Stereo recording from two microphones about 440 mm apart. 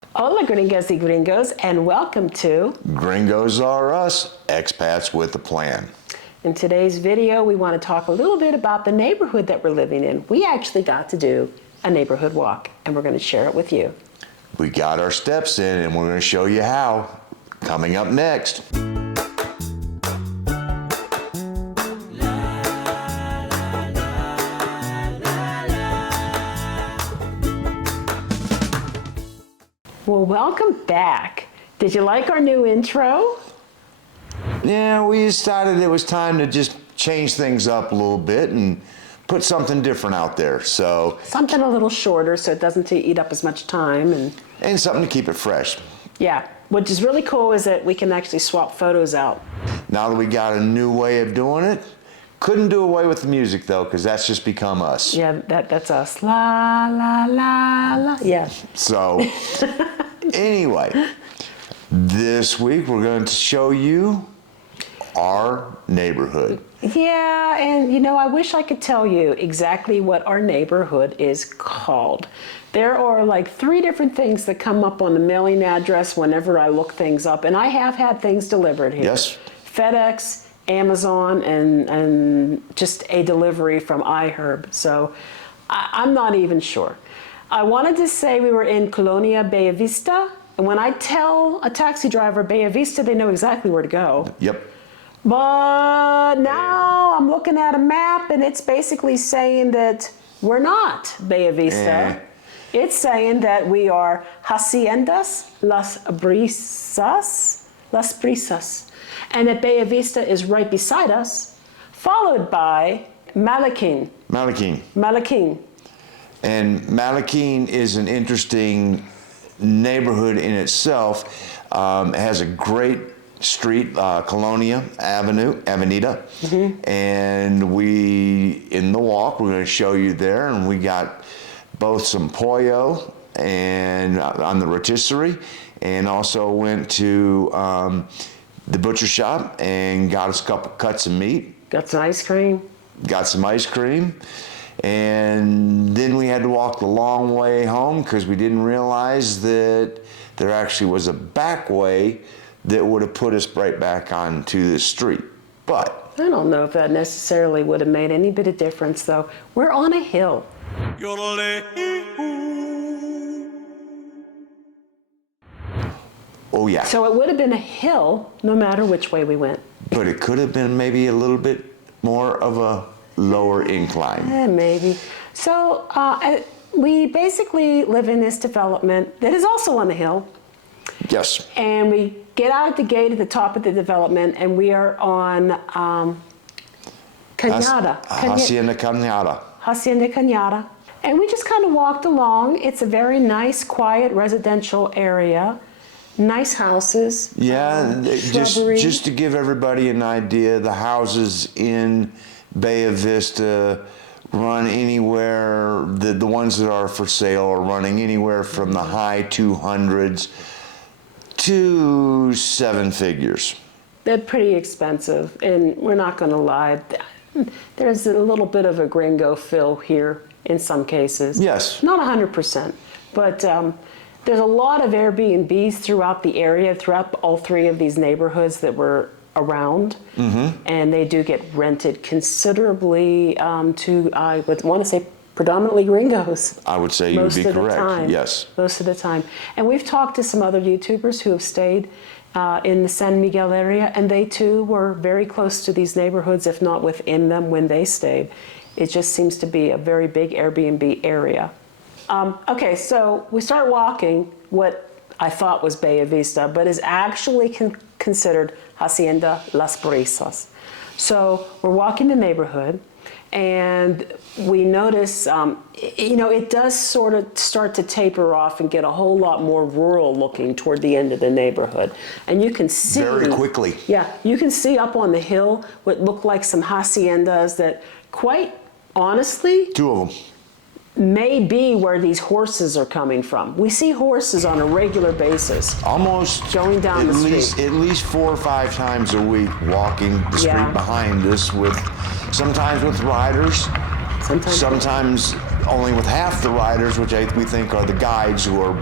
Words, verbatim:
Hola gringos y gringos, and welcome to Gringos Are Us, Expats with a Plan. In today's video, we want to talk a little bit about the neighborhood that we're living in. We actually got to do a neighborhood walk, and we're going to share it with you. We got our steps in, and we're going to show you how. Coming up next. Well, welcome back. Did you like our new intro? Yeah, we decided it was time to just change things up a little bit and put something different out there. So something a little shorter so it doesn't eat up as much time. And, and something to keep it fresh. Yeah, what is really cool is that we can actually swap photos out. Now that we got a new way of doing it, couldn't do away with the music though, because that's just become us. Yeah, that, that's us. La, la, la, la. Yeah. So, anyway, this week we're going to show you our neighborhood. Yeah, and you know, I wish I could tell you exactly what our neighborhood is called. There are like three different things that come up on the mailing address whenever I look things up, and I have had things delivered here. Yes. FedEx, Amazon, and and just a delivery from iHerb. So I, I'm not even sure. I wanted to say we were in Colonia Bella Vista, and when I tell a taxi driver Bella Vista, they know exactly where to go. Yep. But now I'm looking at a map, and it's basically saying that we're not Bella Vista. Eh. It's saying that we are Haciendas Las Brisas, Las Brisas. And that Bella Vista is right beside us, followed by Maliquin. Maliquin. Maliquin. And Maliquin is an interesting neighborhood in itself. Um, it has a great street, uh, Colonia Avenue, Avenida. Mm-hmm. And we, in the walk, we're going to show you there, and we got both some pollo and uh, on the rotisserie, and also went to um, the butcher shop and got us a couple cuts of meat. Got some ice cream. Got some ice cream. And then we had to walk the long way home because we didn't realize that there actually was a back way that would have put us right back onto the street. But I don't know if that necessarily would have made any bit of difference, though. We're on a hill. Oh, yeah. So it would have been a hill no matter which way we went. But it could have been maybe a little bit more of a lower incline. Yeah, maybe. So uh, we basically live in this development that is also on the hill. Yes. And we get out at the gate at the top of the development, and we are on um, Cañada. Hacienda Cañada. Hacienda Cañada. And we just kind of walked along. It's a very nice, quiet residential area. Nice houses. Yeah, um, just just to give everybody an idea, the houses in Bella Vista run anywhere, the, the ones that are for sale are running anywhere from the high two hundreds to seven figures. They're pretty expensive, and we're not going to lie. There's a little bit of a gringo feel here in some cases. Yes. Not one hundred percent, but um, there's a lot of Airbnbs throughout the area, throughout all three of these neighborhoods that we're around, mm-hmm. and they do get rented considerably um, to, I would want to say, predominantly gringos. I would say you would be correct, time, yes. Most of the time. And we've talked to some other YouTubers who have stayed uh, in the San Miguel area, and they too were very close to these neighborhoods, if not within them when they stayed. It just seems to be a very big Airbnb area. Um, okay, so we start walking what I thought was Bella Vista, but is actually con considered Hacienda Las Brisas. So we're walking the neighborhood, and we notice, um, you know, it does sort of start to taper off and get a whole lot more rural looking toward the end of the neighborhood. And you can see... Very quickly. Yeah, you can see up on the hill what look like some haciendas that, quite honestly... Two of them. May be where these horses are coming from. We see horses on a regular basis. Almost going down the street. Least, at least four or five times a week walking the street yeah. behind us with, sometimes with riders, sometimes, sometimes only with half the riders, which I, we think are the guides who are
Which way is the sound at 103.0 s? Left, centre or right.
Left.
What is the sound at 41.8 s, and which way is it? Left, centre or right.
Speech, left.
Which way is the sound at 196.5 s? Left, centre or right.
Centre.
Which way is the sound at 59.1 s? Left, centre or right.
Centre.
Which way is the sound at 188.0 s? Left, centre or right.
Right.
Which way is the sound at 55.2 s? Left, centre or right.
Left.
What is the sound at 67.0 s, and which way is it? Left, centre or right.
Speech, left.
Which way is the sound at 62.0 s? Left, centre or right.
Right.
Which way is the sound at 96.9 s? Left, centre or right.
Left.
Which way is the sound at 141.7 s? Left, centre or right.
Left.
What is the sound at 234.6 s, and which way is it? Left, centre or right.
Speech, centre.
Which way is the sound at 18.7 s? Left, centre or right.
Centre.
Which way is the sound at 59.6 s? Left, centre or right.
Left.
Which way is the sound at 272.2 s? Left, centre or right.
Left.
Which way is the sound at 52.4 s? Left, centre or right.
Right.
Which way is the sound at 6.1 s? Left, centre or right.
Left.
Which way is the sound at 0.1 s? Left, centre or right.
Left.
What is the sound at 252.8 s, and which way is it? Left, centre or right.
A woman's voice, left.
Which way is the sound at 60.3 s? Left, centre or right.
Right.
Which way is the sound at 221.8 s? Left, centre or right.
Left.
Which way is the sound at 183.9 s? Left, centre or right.
Left.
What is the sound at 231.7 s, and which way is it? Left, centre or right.
A woman's voice, left.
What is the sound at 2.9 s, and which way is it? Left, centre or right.
A man's voice, right.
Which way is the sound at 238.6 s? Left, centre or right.
Left.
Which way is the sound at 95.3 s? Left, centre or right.
Left.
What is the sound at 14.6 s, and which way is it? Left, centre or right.
A man's voice, right.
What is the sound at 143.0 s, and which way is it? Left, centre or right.
Speech, right.